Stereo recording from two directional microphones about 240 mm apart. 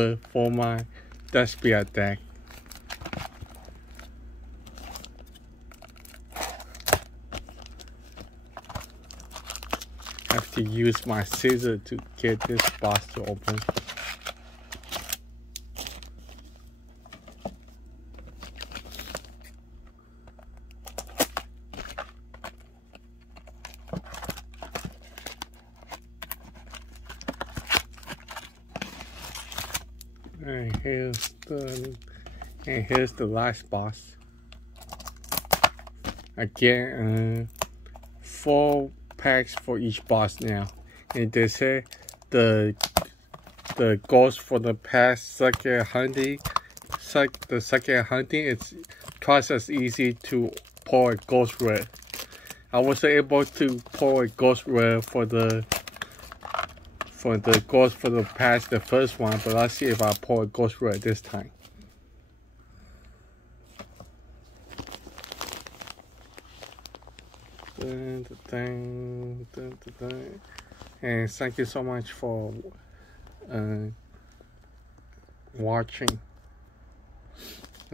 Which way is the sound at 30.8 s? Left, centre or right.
Centre.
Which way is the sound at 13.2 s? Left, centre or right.
Centre.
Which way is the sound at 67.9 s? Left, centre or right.
Centre.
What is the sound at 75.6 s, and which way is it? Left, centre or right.
Speech, centre.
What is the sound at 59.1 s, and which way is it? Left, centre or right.
Speech, centre.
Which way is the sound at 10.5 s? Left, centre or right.
Centre.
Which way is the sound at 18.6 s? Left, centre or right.
Left.